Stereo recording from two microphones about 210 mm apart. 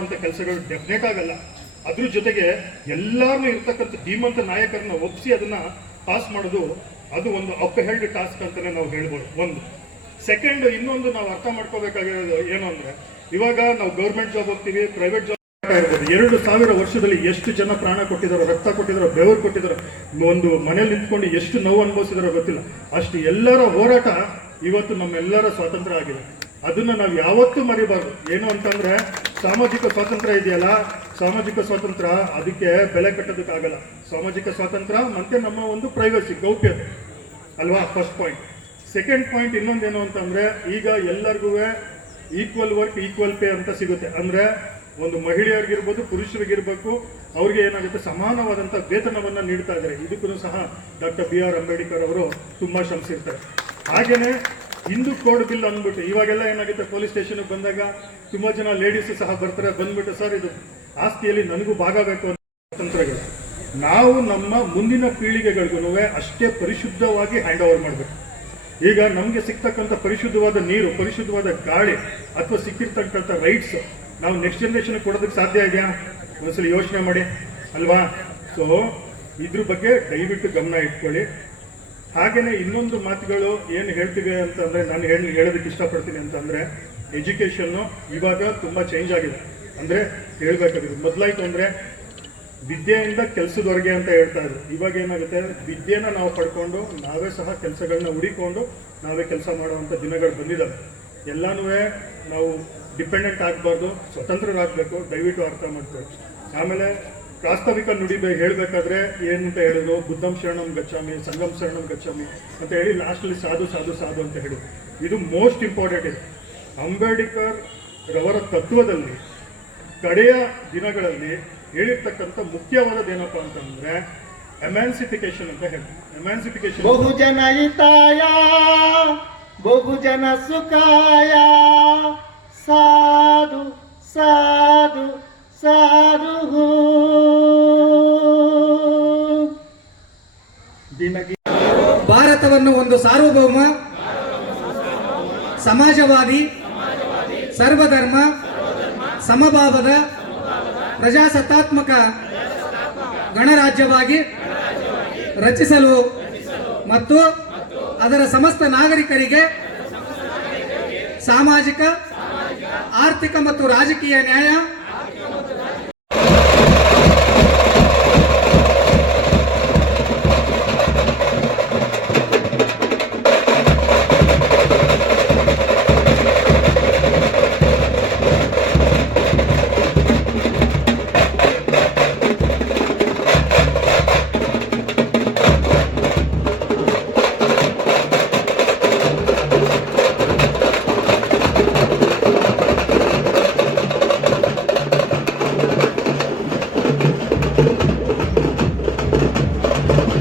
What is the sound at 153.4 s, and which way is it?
A man's voice, 80° left.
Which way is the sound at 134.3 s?
70° left (ahead or behind).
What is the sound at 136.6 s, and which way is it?
Music, 70° left (ahead or behind).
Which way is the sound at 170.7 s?
25° left (ahead or behind).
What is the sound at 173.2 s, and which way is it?
Music, 25° left (ahead or behind).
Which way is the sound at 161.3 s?
90° left.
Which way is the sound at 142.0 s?
75° left (ahead or behind).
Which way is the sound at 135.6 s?
75° left (ahead or behind).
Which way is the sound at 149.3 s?
75° left (ahead or behind).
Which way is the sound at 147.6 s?
75° left (ahead or behind).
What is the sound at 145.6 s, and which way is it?
A man's voice, 85° left.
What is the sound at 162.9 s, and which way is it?
A woman's voice, 70° left (ahead or behind).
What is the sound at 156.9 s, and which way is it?
A man's voice, 90° left.